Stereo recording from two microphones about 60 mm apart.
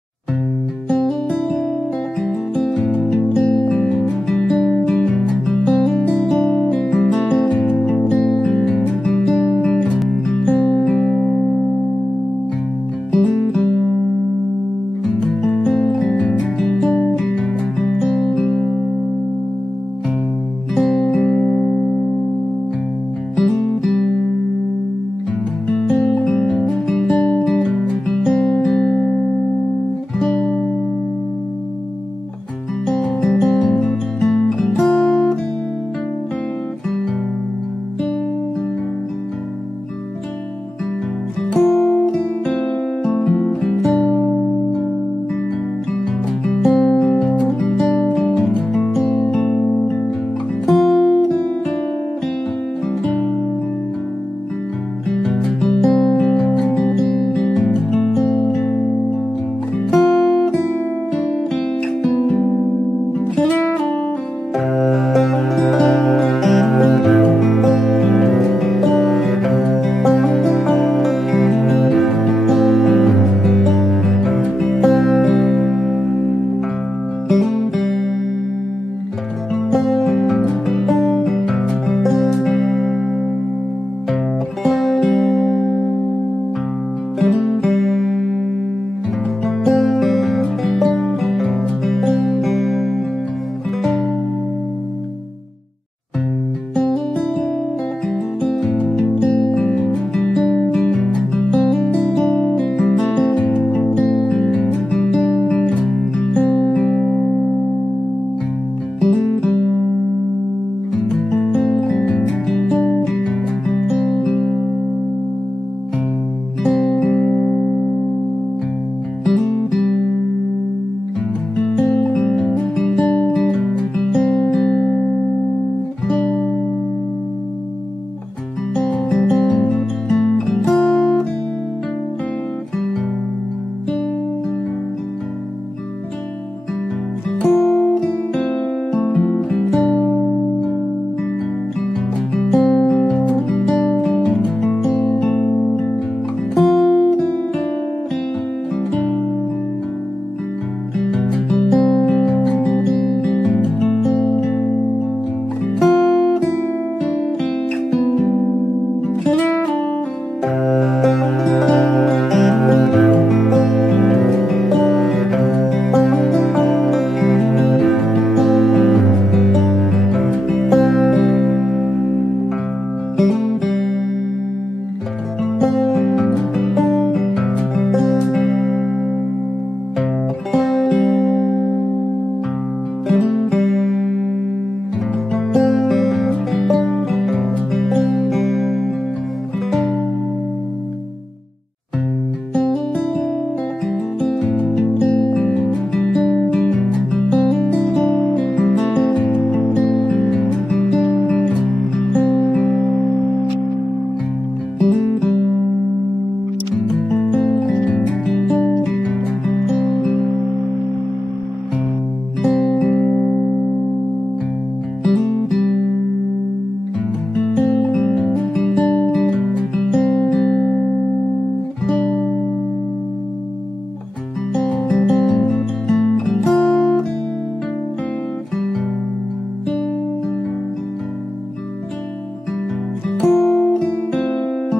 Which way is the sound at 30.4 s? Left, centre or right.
Centre.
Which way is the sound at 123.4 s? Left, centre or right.
Centre.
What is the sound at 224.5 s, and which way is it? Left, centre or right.
Music, centre.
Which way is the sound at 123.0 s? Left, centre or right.
Left.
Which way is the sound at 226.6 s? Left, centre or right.
Left.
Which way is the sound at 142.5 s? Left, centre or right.
Centre.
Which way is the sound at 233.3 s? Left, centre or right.
Centre.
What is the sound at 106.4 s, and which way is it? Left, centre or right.
Music, left.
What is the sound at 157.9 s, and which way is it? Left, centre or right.
Music, centre.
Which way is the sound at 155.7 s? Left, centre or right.
Centre.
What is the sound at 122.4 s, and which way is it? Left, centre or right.
Music, left.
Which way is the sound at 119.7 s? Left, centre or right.
Centre.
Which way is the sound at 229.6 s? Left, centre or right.
Centre.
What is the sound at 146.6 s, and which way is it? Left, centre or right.
Music, centre.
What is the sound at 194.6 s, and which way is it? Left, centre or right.
Music, centre.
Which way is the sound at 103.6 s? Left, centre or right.
Centre.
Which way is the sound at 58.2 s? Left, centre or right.
Centre.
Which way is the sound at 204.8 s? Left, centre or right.
Centre.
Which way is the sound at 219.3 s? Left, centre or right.
Centre.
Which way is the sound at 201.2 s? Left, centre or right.
Left.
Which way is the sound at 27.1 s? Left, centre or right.
Centre.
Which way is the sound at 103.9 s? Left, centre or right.
Centre.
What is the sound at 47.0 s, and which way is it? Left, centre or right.
Music, centre.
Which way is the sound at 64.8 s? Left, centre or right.
Centre.